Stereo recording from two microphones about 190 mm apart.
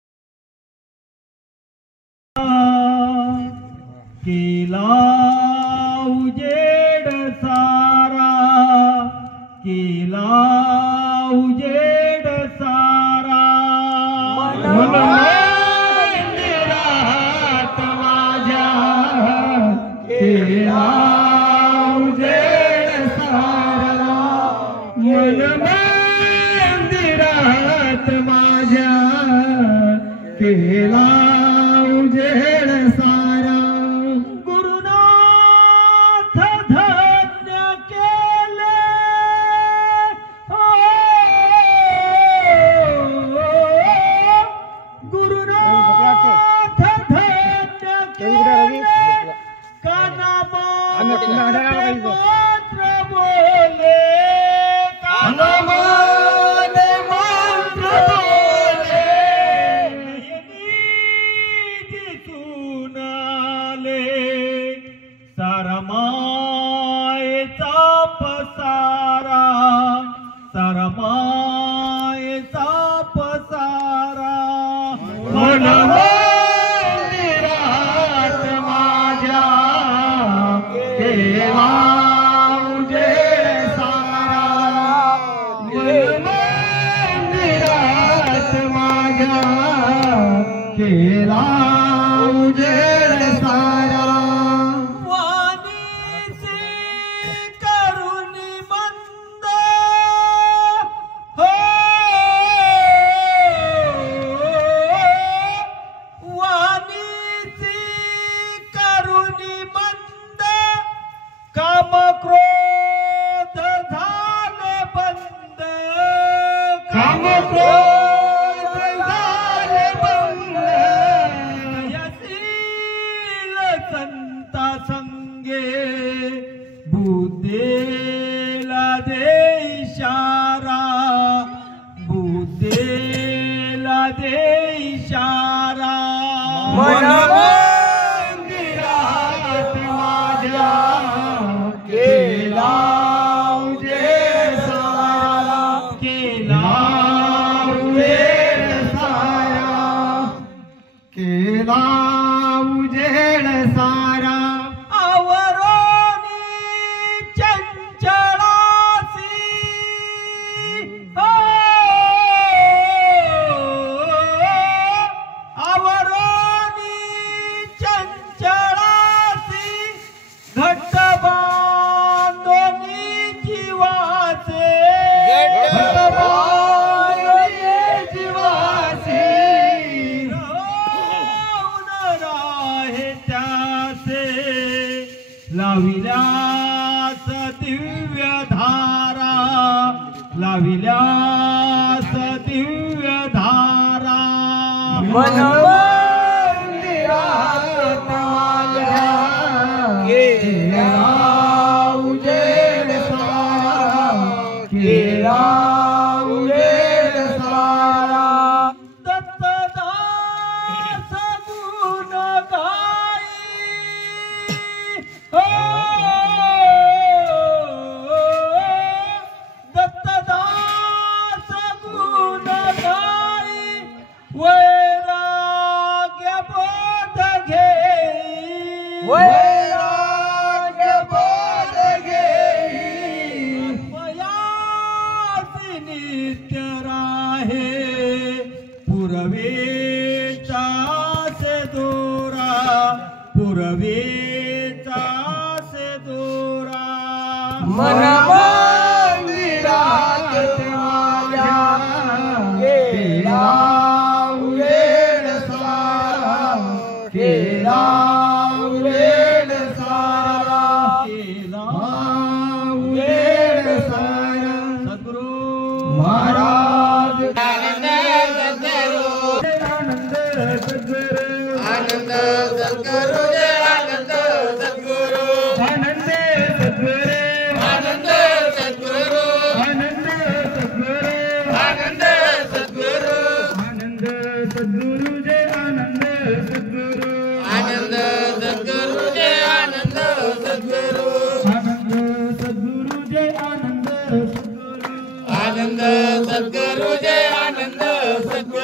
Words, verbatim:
केला उजेड सारा, केला उजेड सारा, रात माझ्या केला उजेड सारा, मन मंदिरात माझ्या केला उजेड सारा. गुरुनाथ धन्य केले हो, गुरुनाथ धन्य केले, कानामाने मंत्र बोले, कानामाने मंत्र बोले, सारा मायेचा पसारा, सारा मायेचा पसारा, मन मंदिरात माझ्या केला उजेड सारा, मन मंदिरात माझ्या केला उजेड सारा. काम क्रोध झाले बंद, काम क्रोध झाले बंद, यशील संता संगे बुद्धेला दे इशारा, बुद्धेला दे इशारा, मन मंदिरात माझ्या केला उजेड सारा, केला उजेड सारा, केला उजेड सारा. आवरोनी चंचळासी हो, आवरोनी चंचळासी, घट्ट बांधोनी जीवाचे, घट्ट बांधोनी जीवाचे, राहून राहे त्याचे, लाविल्यास दिव्य धारा, लाविल्यास दिव्य धारा, मन मंदिरात माझ्या केला उजेड सारा, केला उजेड सारा. दत्तदास गुण गाई हो, दत्तदास गुण गाई, वैराग्य बोध घेई, वैराग्य बोध घेई, वयासी नित्य राहे, पुरवेचा से दोरा, पुरवेचा से दोरा, मन मंदिरात माझ्या केला उजेड सारा, केला उजेड सारा, केला उजेड सारा. सद्गुरु महाराज आनंद सद्गुरु, आनंद सद्गुरु, आनंद सद्गुरु, आनंद सद्गुरु, आनंद सद्गुरु, आनंद सद्गुरु, आनंद सद्गुरु, आनंद सद्गुरु, आनंद सद्गुरु जय आनंद सद्गुरु, आनंद सद्गुरु जय आनंद सद्गुरु, आनंद सद्गुरु जय आनंद सद्गुरु, आनंद सद्गुरु जय आनंद सद्गुरु.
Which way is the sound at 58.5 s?
15° left (ahead or behind).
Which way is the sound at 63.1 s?
35° left (ahead or behind).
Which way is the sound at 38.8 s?
90° left.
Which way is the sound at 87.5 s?
65° left (ahead or behind).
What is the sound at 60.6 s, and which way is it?
Female singing, 35° left (ahead or behind).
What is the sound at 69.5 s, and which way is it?
Music, 35° left (ahead or behind).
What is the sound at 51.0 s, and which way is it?
Speech, 40° right (ahead or behind).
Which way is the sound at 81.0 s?
30° left (ahead or behind).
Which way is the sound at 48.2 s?
50° right (ahead or behind).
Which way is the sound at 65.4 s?
35° left (ahead or behind).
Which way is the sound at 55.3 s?
15° left (ahead or behind).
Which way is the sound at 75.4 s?
40° left (ahead or behind).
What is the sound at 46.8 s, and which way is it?
Music, 80° left.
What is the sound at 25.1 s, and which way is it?
Male singing, 70° left (ahead or behind).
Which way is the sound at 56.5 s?
5° left (ahead or behind).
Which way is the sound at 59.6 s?
10° left (ahead or behind).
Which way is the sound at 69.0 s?
35° left (ahead or behind).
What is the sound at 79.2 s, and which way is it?
Mantra, 30° left (ahead or behind).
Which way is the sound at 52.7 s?
90° left.